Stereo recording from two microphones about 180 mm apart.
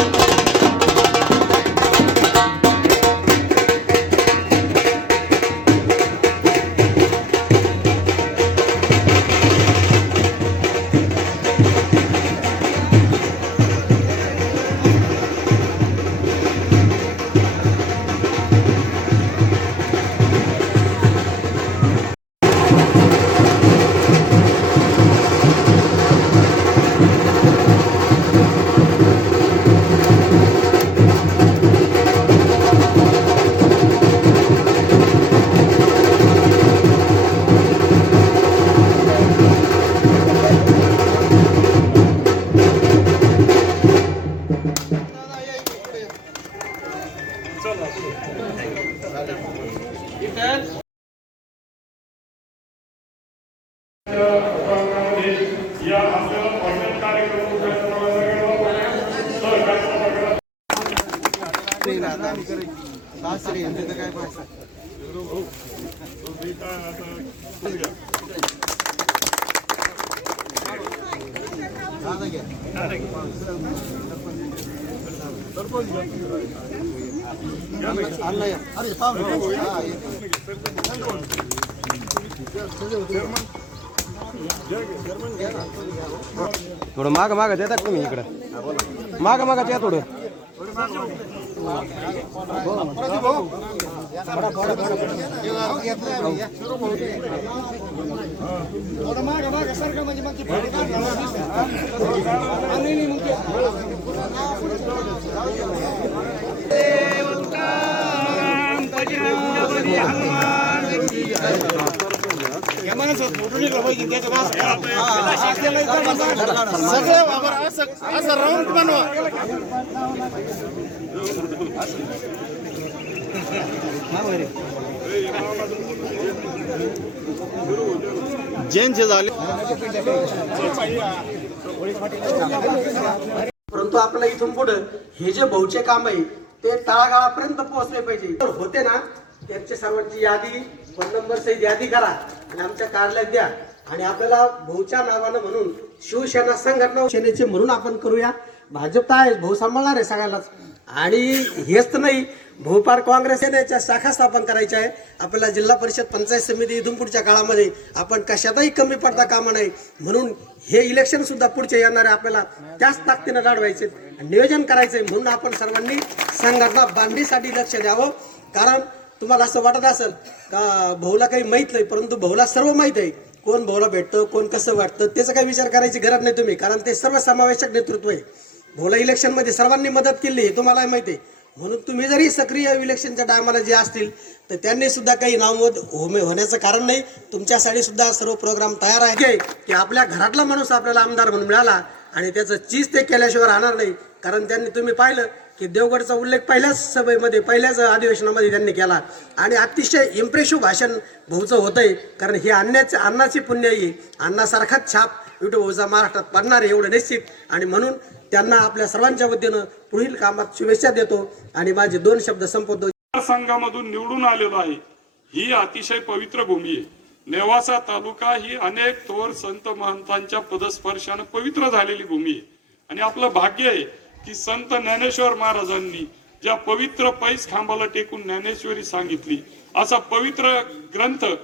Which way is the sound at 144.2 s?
50° left (ahead or behind).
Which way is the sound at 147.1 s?
40° left (ahead or behind).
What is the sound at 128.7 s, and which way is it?
A man's voice, 25° left (ahead or behind).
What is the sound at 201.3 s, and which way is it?
A man's voice, 85° left.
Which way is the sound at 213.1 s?
40° left (ahead or behind).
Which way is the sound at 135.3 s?
25° left (ahead or behind).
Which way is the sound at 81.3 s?
20° right (ahead or behind).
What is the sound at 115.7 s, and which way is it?
Speech, 30° right (ahead or behind).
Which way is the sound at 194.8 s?
90° left.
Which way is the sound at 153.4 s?
55° left (ahead or behind).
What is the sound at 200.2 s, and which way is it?
A man's voice, 70° left (ahead or behind).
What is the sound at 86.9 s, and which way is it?
Speech, centre (ahead or behind).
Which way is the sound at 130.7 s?
5° right (ahead or behind).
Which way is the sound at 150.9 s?
Centre (ahead or behind).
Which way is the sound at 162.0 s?
60° left (ahead or behind).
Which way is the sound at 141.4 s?
10° left (ahead or behind).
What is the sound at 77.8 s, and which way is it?
A man's voice, 10° left (ahead or behind).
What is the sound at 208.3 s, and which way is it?
A man's voice, 55° left (ahead or behind).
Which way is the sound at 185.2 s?
40° left (ahead or behind).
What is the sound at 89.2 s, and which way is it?
A man's voice, 10° left (ahead or behind).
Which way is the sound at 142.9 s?
25° left (ahead or behind).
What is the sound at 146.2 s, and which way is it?
Speech, 65° left (ahead or behind).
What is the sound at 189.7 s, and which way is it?
A man's voice, 60° left (ahead or behind).